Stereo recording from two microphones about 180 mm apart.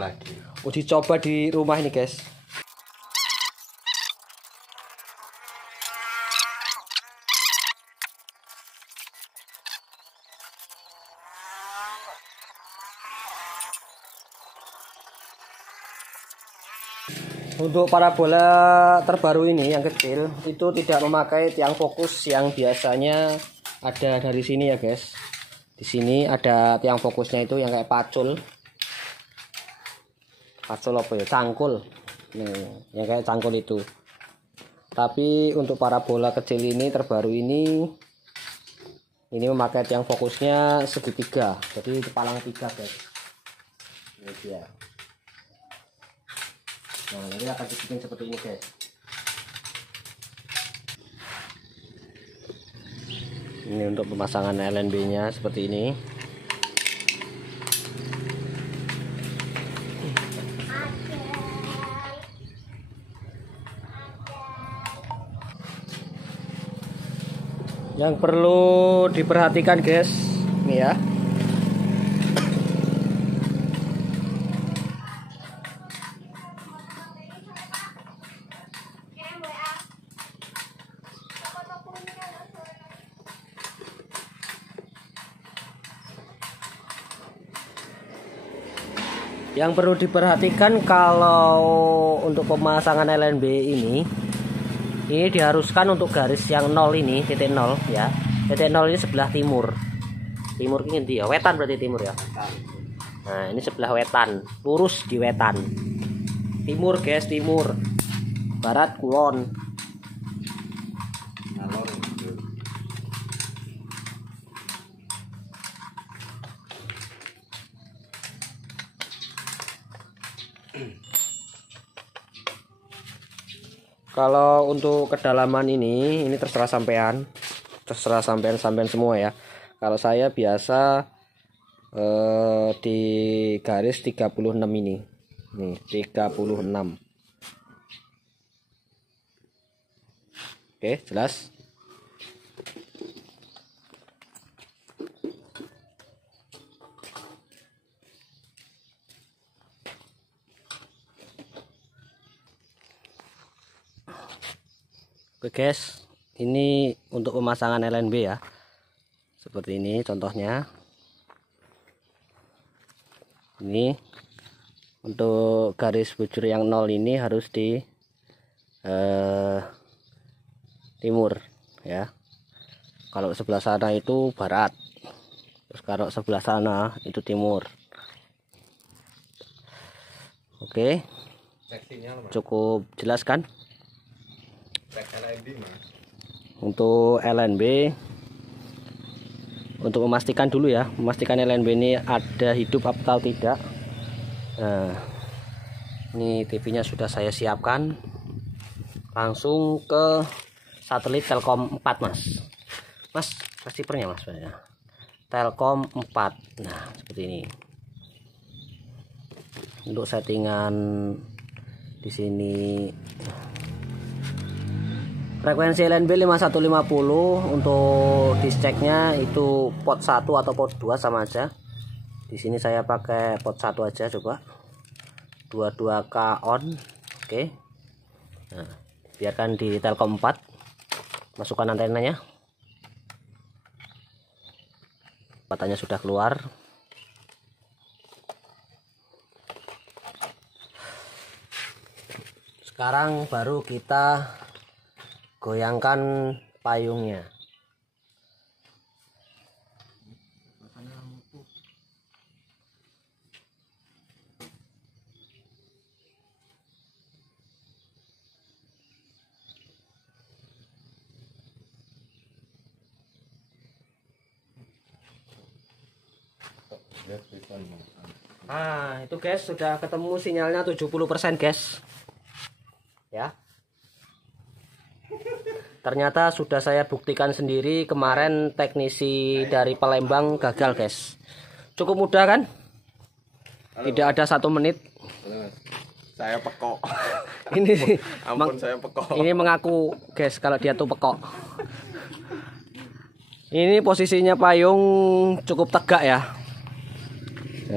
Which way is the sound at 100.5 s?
10° left (ahead or behind).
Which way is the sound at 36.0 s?
5° right (ahead or behind).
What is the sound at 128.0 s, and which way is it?
Speech, centre (ahead or behind).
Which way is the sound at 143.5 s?
25° right (ahead or behind).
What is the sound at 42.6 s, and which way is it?
Speech, 20° right (ahead or behind).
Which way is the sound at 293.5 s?
5° right (ahead or behind).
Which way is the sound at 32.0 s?
5° right (ahead or behind).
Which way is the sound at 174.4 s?
Centre (ahead or behind).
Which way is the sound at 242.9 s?
15° right (ahead or behind).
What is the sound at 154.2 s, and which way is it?
Dog, 25° left (ahead or behind).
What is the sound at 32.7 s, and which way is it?
Speech, 20° right (ahead or behind).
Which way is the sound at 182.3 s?
5° right (ahead or behind).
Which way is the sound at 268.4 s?
Centre (ahead or behind).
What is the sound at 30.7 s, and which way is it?
Speech, 20° right (ahead or behind).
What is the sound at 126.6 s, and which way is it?
Mantra, centre (ahead or behind).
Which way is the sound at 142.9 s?
30° right (ahead or behind).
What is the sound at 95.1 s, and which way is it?
Speech, 10° left (ahead or behind).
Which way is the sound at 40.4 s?
30° right (ahead or behind).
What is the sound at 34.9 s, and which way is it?
Speech, 20° right (ahead or behind).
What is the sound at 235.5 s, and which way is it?
Speech, 5° right (ahead or behind).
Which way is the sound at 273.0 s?
15° right (ahead or behind).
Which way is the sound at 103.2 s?
5° left (ahead or behind).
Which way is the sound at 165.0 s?
5° right (ahead or behind).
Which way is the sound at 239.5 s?
30° left (ahead or behind).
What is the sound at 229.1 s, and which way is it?
Speech, 10° right (ahead or behind).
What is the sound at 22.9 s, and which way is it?
Speech, 35° right (ahead or behind).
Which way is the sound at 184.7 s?
5° right (ahead or behind).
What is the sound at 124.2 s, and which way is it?
Speech, centre (ahead or behind).